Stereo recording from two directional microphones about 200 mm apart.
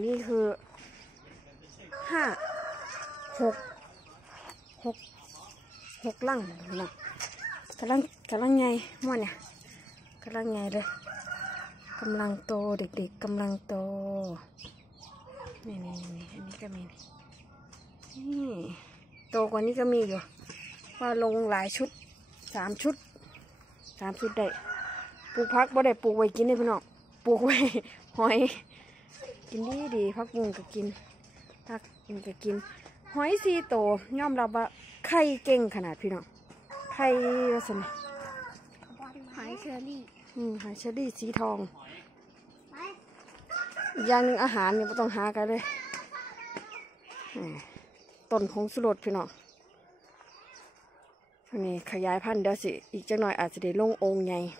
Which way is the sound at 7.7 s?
20° left (ahead or behind).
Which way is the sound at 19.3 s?
5° left (ahead or behind).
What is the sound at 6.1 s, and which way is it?
A woman's voice, 10° left (ahead or behind).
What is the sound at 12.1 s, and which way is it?
A woman's voice, 20° left (ahead or behind).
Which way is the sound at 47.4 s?
10° left (ahead or behind).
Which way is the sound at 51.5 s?
10° left (ahead or behind).